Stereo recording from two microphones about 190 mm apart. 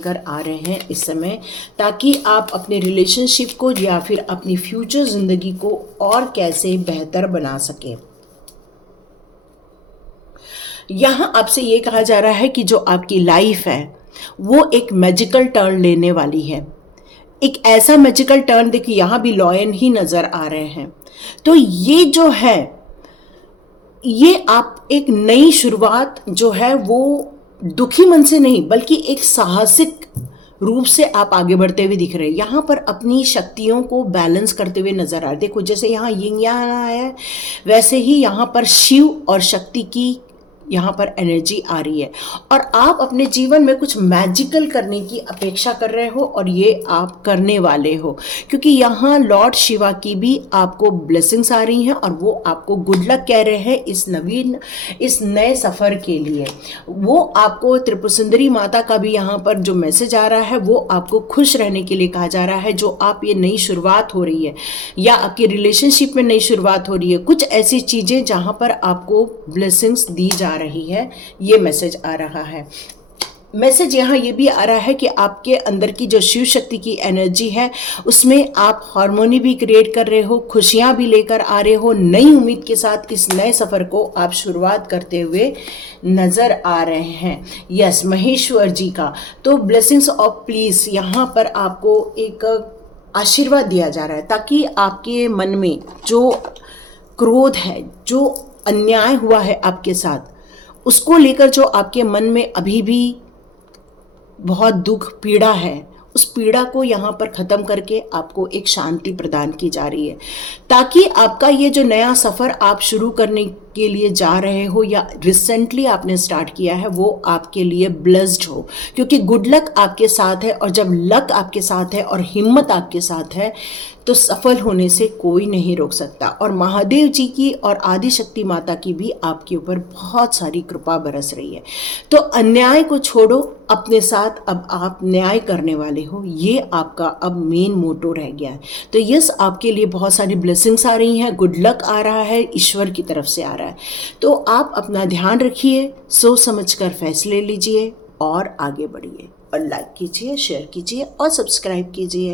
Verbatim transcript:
कर आ रहे हैं इस समय, ताकि आप अपने रिलेशनशिप को या फिर अपनी फ्यूचर ज़िंदगी को और कैसे बेहतर बना सकें। यहाँ आपसे ये कहा जा रहा है कि जो आपकी लाइफ है वो एक मैजिकल टर्न लेने वाली है, एक ऐसा मैजिकल टर्न। देखिए यहाँ भी लॉयन ही नज़र आ रहे हैं। तो ये जो है, ये आप एक नई शुरुआत जो है वो दुखी मन से नहीं बल्कि एक साहसिक रूप से आप आगे बढ़ते हुए दिख रहे हैं। यहाँ पर अपनी शक्तियों को बैलेंस करते हुए नजर आ रहे हैं। देखो जैसे यहाँ यिंग यांग आया है, वैसे ही यहाँ पर शिव और शक्ति की यहाँ पर एनर्जी आ रही है, और आप अपने जीवन में कुछ मैजिकल करने की अपेक्षा कर रहे हो, और ये आप करने वाले हो, क्योंकि यहाँ लॉर्ड शिवा की भी आपको ब्लेसिंग्स आ रही हैं और वो आपको गुड लक कह रहे हैं इस नवीन इस नए सफ़र के लिए। वो आपको त्रिपुर सुंदरी माता का भी यहाँ पर जो मैसेज आ रहा है वो आपको खुश रहने के लिए कहा जा रहा है। जो आप ये नई शुरुआत हो रही है या आपकी रिलेशनशिप में नई शुरुआत हो रही है, कुछ ऐसी चीज़ें जहाँ पर आपको ब्लेसिंग्स दी जा रही है, ये मैसेज आ रहा है। मैसेज यहाँ ये भी आ रहा है कि आपके अंदर की जो शिव शक्ति की एनर्जी है उसमें आप हार्मोनी भी क्रिएट कर रहे हो, खुशियाँ भी लेकर आ रहे हो, नई उम्मीद के साथ इस नए सफ़र को आप शुरुआत करते हुए नज़र आ रहे हैं। यस, महेश्वर जी का तो ब्लेसिंग्स ऑफ प्लीज यहाँ पर आपको एक आशीर्वाद दिया जा रहा है, ताकि आपके मन में जो क्रोध है, जो अन्याय हुआ है आपके साथ, उसको लेकर जो आपके मन में अभी भी बहुत दुख पीड़ा है, उस पीड़ा को यहाँ पर ख़त्म करके आपको एक शांति प्रदान की जा रही है, ताकि आपका ये जो नया सफ़र आप शुरू करने के लिए जा रहे हो या रिसेंटली आपने स्टार्ट किया है वो आपके लिए ब्लेस्ड हो, क्योंकि गुड लक आपके साथ है। और जब लक आपके साथ है और हिम्मत आपके साथ है तो सफल होने से कोई नहीं रोक सकता। और महादेव जी की और आदि शक्ति माता की भी आपके ऊपर बहुत सारी कृपा बरस रही है। तो अन्याय को छोड़ो, अपने साथ अब आप न्याय करने वाले हो, ये आपका अब मेन मोटो रह गया है। तो यस, आपके लिए बहुत सारी ब्लेसिंग्स आ रही हैं, गुड लक आ रहा है, ईश्वर की तरफ से आ रहा है। तो आप अपना ध्यान रखिए, सोच समझकर फैसले लीजिए और आगे बढ़िए, और लाइक कीजिए, शेयर कीजिए और सब्सक्राइब कीजिए।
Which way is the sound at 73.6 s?
55° left (ahead or behind).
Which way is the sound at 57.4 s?
45° left (ahead or behind).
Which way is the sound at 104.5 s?
40° left (ahead or behind).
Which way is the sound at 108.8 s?
35° left (ahead or behind).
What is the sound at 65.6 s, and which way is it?
A woman's voice, 45° left (ahead or behind).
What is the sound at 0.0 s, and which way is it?
Speech, 15° left (ahead or behind).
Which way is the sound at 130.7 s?
30° left (ahead or behind).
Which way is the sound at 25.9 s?
25° left (ahead or behind).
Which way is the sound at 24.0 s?
35° left (ahead or behind).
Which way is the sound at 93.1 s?
20° left (ahead or behind).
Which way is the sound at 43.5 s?
45° left (ahead or behind).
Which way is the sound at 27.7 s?
20° left (ahead or behind).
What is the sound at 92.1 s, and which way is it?
Mantra, 25° left (ahead or behind).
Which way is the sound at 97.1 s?
20° left (ahead or behind).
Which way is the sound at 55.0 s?
55° left (ahead or behind).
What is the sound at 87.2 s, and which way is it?
A woman's voice, 55° left (ahead or behind).